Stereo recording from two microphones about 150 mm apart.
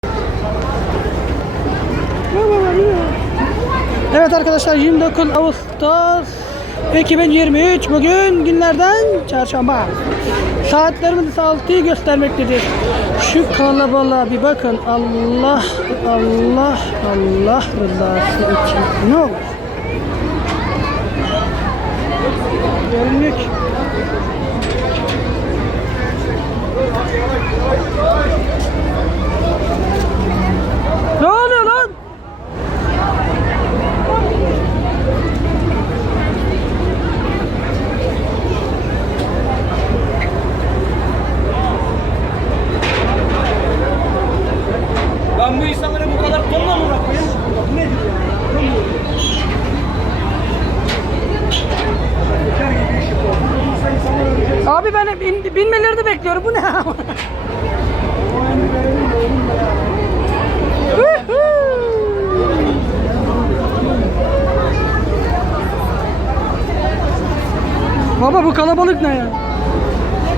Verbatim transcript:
Evet arkadaşlar, yirmi dokuz Ağustos iki bin yirmi üç bugün günlerden çarşamba. Saatlerimiz altıyı göstermektedir. Şu kalabalığa bir bakın. Allah Allah Allah rızası için ne olur? Görünmüyor ki. Ne oluyor lan? Ben bu insanlara bu kadar tonla mı bırakmayayım? Bu nedir ya? Abi ben bin, binmelerini bekliyorum. Bu ne? Baba bu kalabalık ne ya?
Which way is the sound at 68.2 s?
10° left (ahead or behind).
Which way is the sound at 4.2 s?
35° left (ahead or behind).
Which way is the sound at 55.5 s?
40° left (ahead or behind).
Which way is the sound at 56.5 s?
25° left (ahead or behind).